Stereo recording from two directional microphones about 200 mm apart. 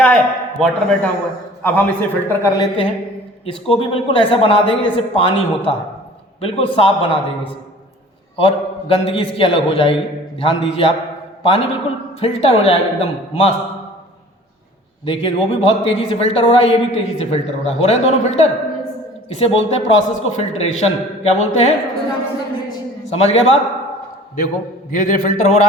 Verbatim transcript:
क्या है, वाटर बैठा हुआ है। अब हम इसे फिल्टर कर लेते हैं। इसको भी बिल्कुल ऐसा बना देंगे जैसे पानी होता है, बिल्कुल साफ बना देंगे इसे, और गंदगी इसकी अलग हो जाएगी। ध्यान दीजिए आप, पानी बिल्कुल फिल्टर हो जाएगा एकदम मस्त। देखिए वो भी बहुत तेज़ी से फिल्टर हो रहा है, ये भी तेज़ी से फिल्टर हो रहा है, हो रहे हैं दोनों फिल्टर। इसे बोलते हैं प्रोसेस को फिल्ट्रेशन। क्या बोलते हैं, समझ गए बात? देखो धीरे धीरे फिल्टर हो रहा है।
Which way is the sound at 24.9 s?
45° left (ahead or behind).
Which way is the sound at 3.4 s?
25° left (ahead or behind).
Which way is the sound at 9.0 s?
30° left (ahead or behind).